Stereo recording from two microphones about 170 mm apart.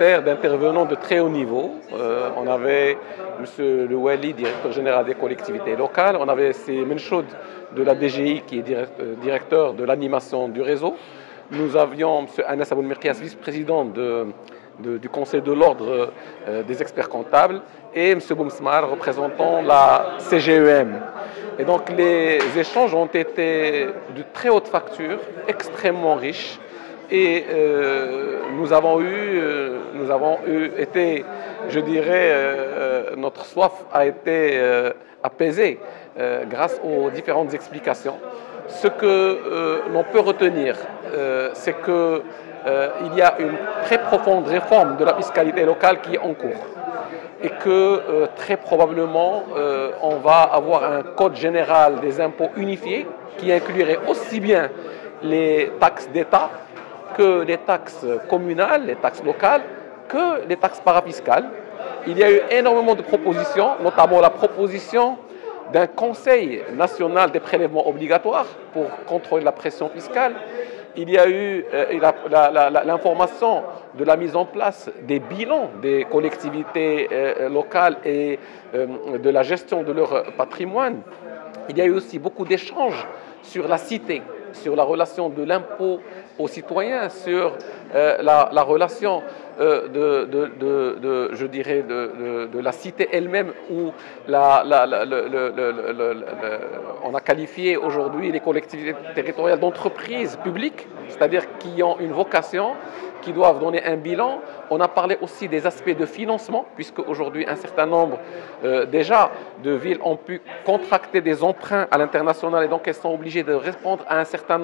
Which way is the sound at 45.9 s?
15° left (ahead or behind).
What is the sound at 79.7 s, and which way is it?
Speech, 25° left (ahead or behind).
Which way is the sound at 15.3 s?
15° left (ahead or behind).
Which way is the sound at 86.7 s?
15° left (ahead or behind).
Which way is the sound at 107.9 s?
25° left (ahead or behind).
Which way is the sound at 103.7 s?
10° left (ahead or behind).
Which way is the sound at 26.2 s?
10° left (ahead or behind).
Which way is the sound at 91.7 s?
15° left (ahead or behind).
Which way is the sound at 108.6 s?
15° left (ahead or behind).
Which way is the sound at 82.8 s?
15° left (ahead or behind).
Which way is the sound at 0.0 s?
15° left (ahead or behind).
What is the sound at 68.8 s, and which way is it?
Speech, 30° left (ahead or behind).